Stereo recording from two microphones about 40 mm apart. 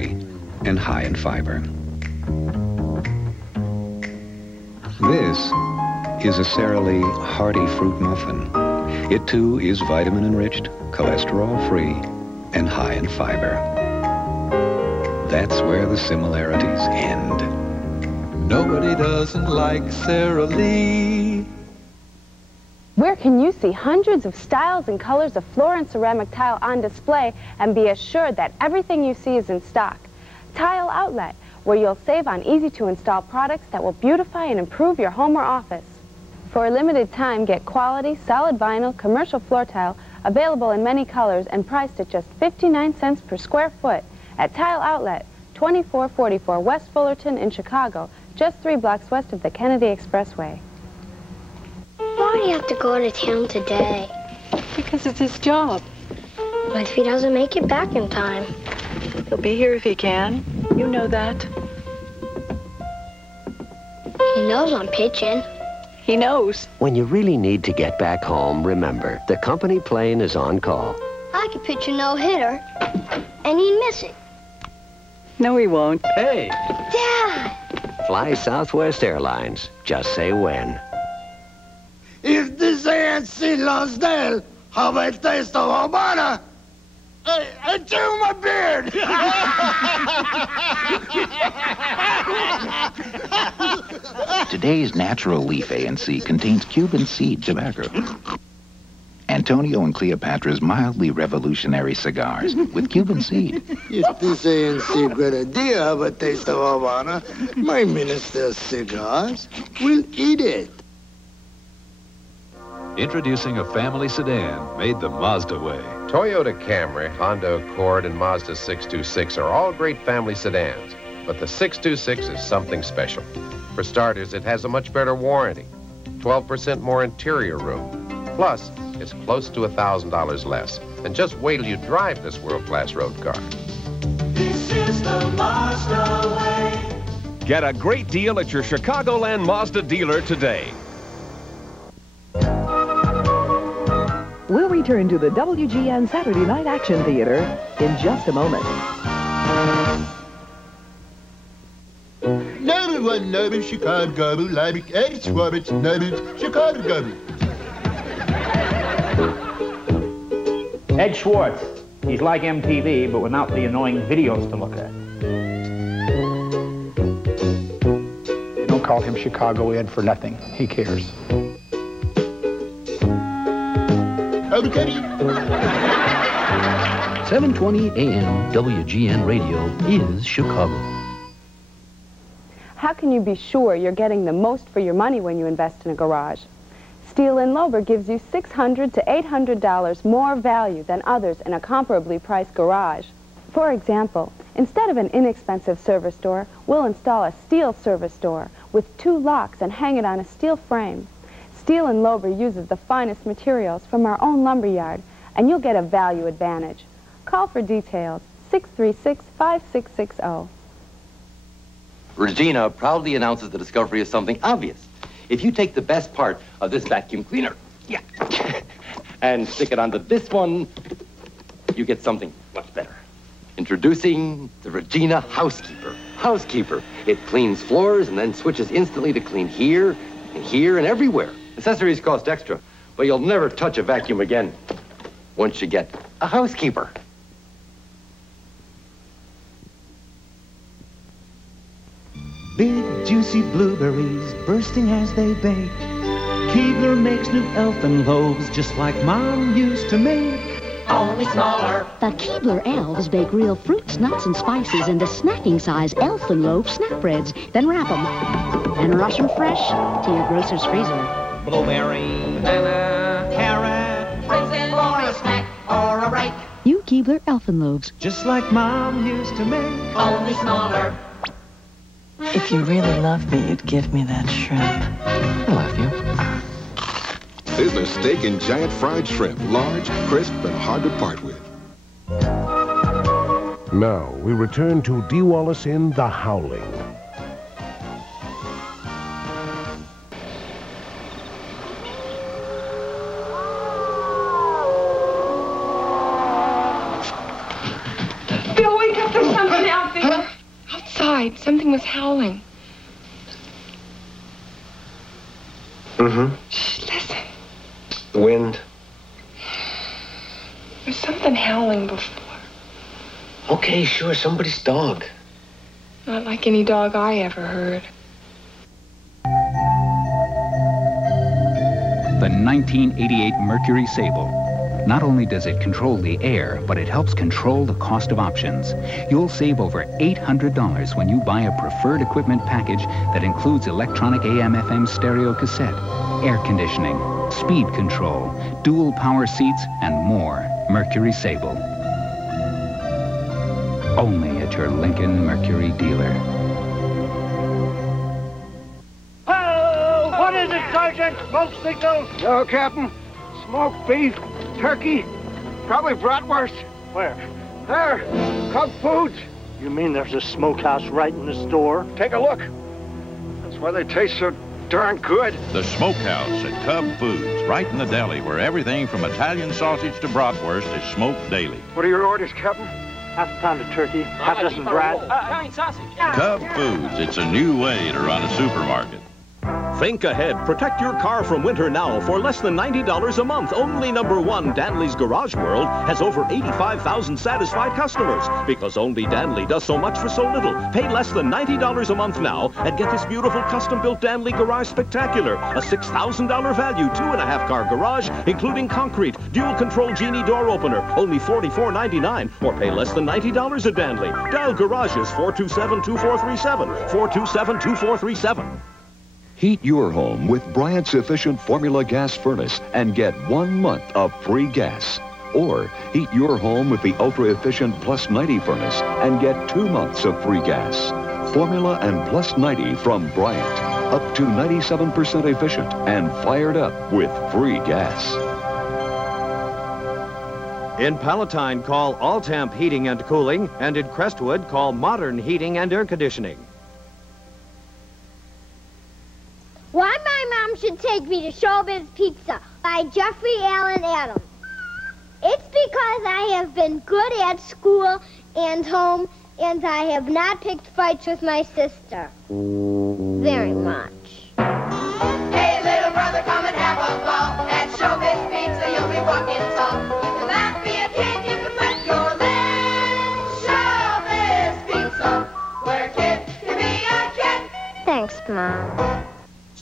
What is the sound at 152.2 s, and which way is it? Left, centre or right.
Music, centre.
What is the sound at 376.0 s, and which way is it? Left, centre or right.
Speech, centre.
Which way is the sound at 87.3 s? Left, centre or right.
Centre.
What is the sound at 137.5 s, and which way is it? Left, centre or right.
Speech, centre.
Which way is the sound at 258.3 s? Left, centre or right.
Centre.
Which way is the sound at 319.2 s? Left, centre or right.
Centre.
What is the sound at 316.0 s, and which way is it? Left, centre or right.
Speech, centre.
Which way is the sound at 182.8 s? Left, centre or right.
Centre.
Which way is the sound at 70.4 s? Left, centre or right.
Centre.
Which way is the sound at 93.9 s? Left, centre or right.
Centre.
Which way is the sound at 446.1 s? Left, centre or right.
Centre.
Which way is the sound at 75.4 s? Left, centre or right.
Centre.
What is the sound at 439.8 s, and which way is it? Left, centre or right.
A woman's voice, centre.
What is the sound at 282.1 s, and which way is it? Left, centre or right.
Music, centre.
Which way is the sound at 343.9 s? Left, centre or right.
Centre.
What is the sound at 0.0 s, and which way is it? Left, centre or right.
Speech, centre.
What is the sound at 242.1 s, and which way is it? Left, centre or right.
Music, centre.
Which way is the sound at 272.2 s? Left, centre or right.
Centre.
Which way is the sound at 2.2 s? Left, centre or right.
Centre.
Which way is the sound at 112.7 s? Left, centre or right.
Centre.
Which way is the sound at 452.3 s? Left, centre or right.
Left.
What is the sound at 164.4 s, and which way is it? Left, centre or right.
Music, centre.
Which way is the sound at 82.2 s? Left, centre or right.
Left.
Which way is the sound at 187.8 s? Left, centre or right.
Centre.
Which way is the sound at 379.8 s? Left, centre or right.
Centre.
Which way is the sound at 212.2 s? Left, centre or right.
Centre.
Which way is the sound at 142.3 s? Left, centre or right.
Centre.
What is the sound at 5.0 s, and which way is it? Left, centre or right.
Speech, centre.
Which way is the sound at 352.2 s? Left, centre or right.
Centre.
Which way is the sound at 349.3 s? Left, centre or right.
Centre.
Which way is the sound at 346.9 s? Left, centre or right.
Centre.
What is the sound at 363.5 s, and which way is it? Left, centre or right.
Speech, centre.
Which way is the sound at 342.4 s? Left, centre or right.
Centre.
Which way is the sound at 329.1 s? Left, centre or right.
Centre.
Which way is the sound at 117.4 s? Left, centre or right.
Centre.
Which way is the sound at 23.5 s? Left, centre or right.
Centre.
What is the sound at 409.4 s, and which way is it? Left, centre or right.
Speech, centre.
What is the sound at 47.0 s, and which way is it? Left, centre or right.
Speech, centre.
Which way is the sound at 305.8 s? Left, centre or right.
Centre.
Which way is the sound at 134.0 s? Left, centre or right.
Centre.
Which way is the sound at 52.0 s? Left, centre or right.
Centre.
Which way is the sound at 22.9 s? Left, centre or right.
Centre.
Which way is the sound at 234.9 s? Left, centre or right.
Centre.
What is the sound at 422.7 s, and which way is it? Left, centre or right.
Speech, centre.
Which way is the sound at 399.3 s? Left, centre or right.
Centre.